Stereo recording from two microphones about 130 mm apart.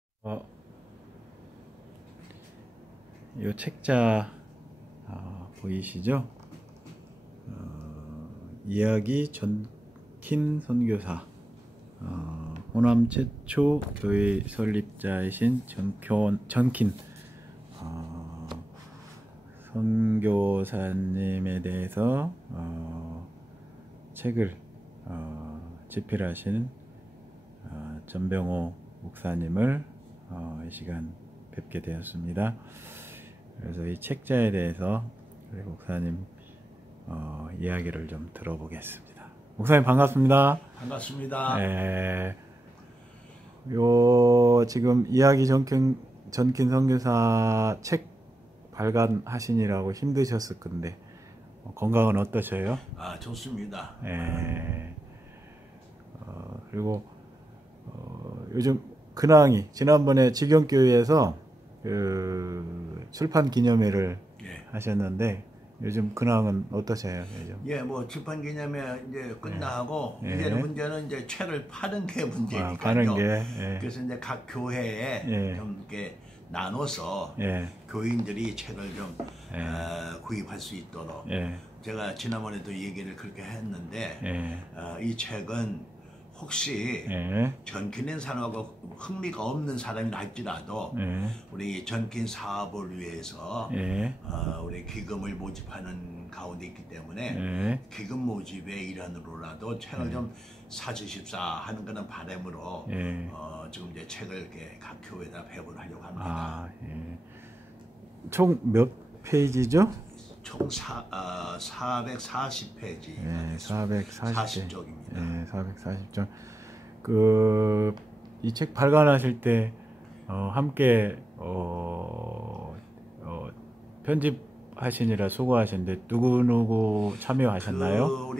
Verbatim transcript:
어, 이 책자 어, 보이시죠? 어, 이야기 전킨 선교사, 어, 호남 최초 교회 설립자이신 전교, 전킨 어, 선교사님에 대해서 어, 책을 어, 집필하신 어, 전병호 목사님을 어, 이 시간 뵙게 되었습니다. 그래서 이 책자에 대해서 우리 목사님 어, 이야기를 좀 들어보겠습니다. 목사님 반갑습니다. 반갑습니다. 네, 요 지금 이야기 전킨, 전킨 선교사 책 발간하시느라고 힘드셨을 건데 어, 건강은 어떠셔요? 아, 좋습니다. 네. 어, 그리고 어, 요즘 근황이 지난번에 직영교회에서 그 출판 기념회를 예. 하셨는데 요즘 근황은 어떠세요? 요즘? 예, 뭐 출판 기념회 이제 끝나고 예. 이제 문제는 이제 책을 파는 게 문제니까요. 아, 파는 게. 예. 그래서 이제 각 교회에 예. 좀 이렇게 나눠서 예. 교인들이 책을 좀 예. 어, 구입할 수 있도록 예. 제가 지난번에도 얘기를 그렇게 했는데 예. 어, 이 책은 혹시 예. 전킨 사람하고 흥미가 없는 사람이라 할지라도 예. 우리 전킨 사업을 위해서 예. 어, 우리 기금을 모집하는 가운데 있기 때문에 예. 기금 모집의 일환으로라도 책을 예. 좀 사주십사 하는 그런 바람으로 예. 어, 지금 이제 책을 이렇게 각 교회에다 배분을 하려고 합니다. 아, 예. 총 몇 페이지죠? 총 사, 어, 사백사십 페이지. 예, 사백사십 쪽입니다. 예, 사백사십 쪽. 그, 이 책 발간하실 때, 어, 함께, 어, 어, 편집하시느라 수고하셨는데, 누구누구 참여하셨나요? 그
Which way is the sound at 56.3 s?
20° right (ahead or behind).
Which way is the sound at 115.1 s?
20° right (ahead or behind).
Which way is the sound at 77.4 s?
15° right (ahead or behind).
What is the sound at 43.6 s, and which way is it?
Speech, 30° right (ahead or behind).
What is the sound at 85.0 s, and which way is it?
A man's voice, 5° left (ahead or behind).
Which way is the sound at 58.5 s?
30° right (ahead or behind).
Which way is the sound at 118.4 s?
30° right (ahead or behind).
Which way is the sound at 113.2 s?
25° right (ahead or behind).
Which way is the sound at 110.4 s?
5° left (ahead or behind).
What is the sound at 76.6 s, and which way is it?
A man's voice, 5° left (ahead or behind).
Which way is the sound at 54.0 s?
20° right (ahead or behind).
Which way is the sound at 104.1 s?
5° left (ahead or behind).